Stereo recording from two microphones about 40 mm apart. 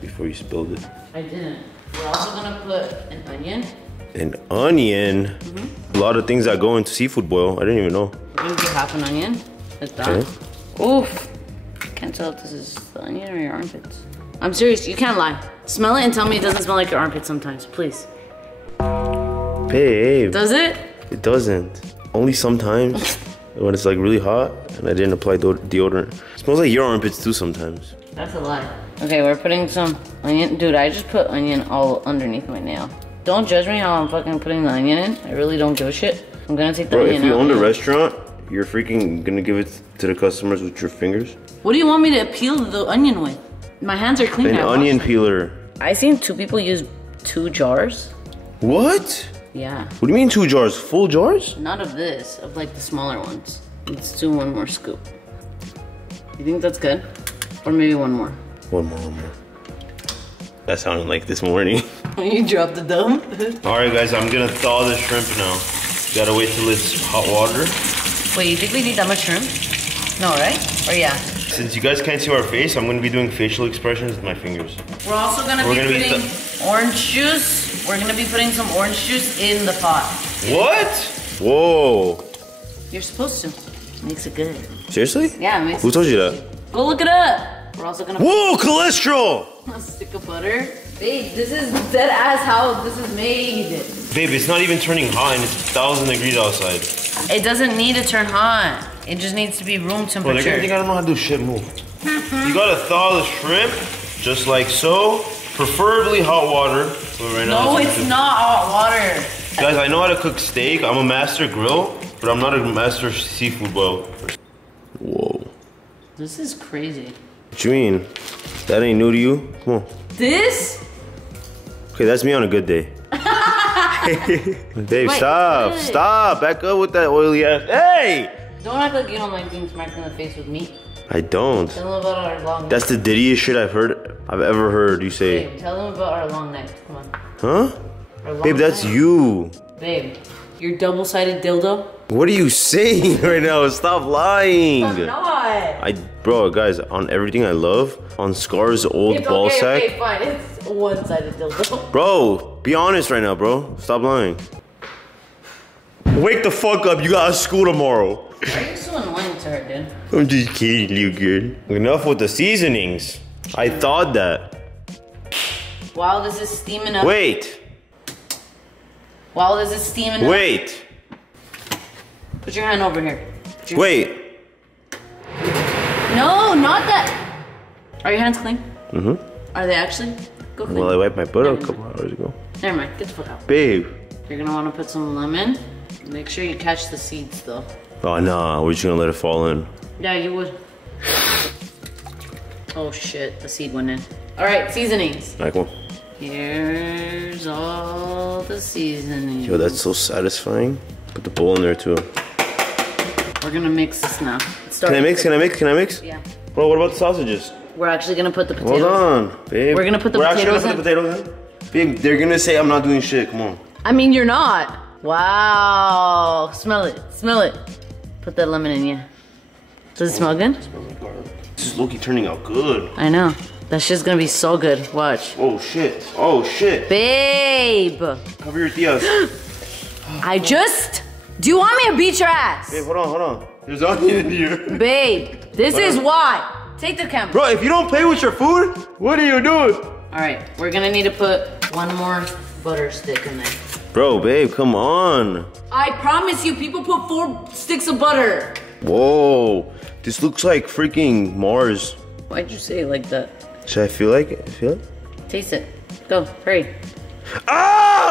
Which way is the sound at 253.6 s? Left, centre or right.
Left.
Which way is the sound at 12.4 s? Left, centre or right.
Left.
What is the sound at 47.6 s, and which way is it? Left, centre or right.
Speech, centre.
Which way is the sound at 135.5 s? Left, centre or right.
Centre.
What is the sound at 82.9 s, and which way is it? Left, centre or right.
Speech, left.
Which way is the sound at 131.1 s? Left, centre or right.
Centre.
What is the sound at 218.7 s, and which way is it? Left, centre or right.
Speech, centre.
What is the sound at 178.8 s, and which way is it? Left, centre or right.
Speech, centre.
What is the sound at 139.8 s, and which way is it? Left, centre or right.
Speech, centre.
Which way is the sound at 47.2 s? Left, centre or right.
Left.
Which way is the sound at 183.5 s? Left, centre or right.
Centre.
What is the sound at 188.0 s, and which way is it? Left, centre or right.
Speech, centre.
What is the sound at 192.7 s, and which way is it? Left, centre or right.
Speech, centre.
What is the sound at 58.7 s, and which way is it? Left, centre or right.
Speech, centre.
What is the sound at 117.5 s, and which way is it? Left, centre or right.
Speech, centre.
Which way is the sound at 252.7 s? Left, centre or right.
Left.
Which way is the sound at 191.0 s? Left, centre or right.
Left.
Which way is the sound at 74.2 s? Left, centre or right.
Centre.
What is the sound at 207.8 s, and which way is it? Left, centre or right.
Speech, right.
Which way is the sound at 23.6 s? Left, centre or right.
Centre.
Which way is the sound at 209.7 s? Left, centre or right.
Centre.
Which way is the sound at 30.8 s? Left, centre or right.
Left.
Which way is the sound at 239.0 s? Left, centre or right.
Left.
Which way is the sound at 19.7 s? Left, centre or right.
Left.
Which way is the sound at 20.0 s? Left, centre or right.
Left.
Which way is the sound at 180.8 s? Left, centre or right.
Centre.